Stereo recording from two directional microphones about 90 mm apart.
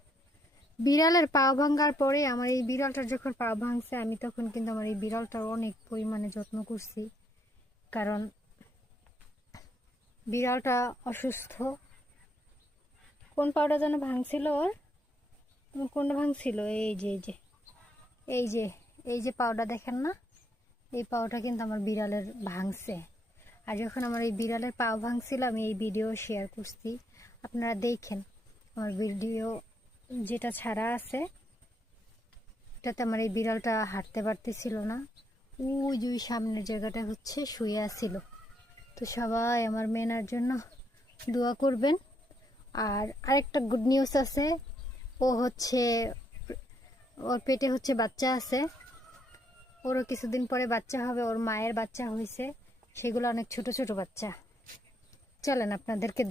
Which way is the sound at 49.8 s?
35° left (ahead or behind).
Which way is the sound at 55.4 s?
35° left (ahead or behind).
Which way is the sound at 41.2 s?
50° left (ahead or behind).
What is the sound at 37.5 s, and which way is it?
Speech, 40° left (ahead or behind).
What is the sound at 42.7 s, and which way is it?
Speech, 40° left (ahead or behind).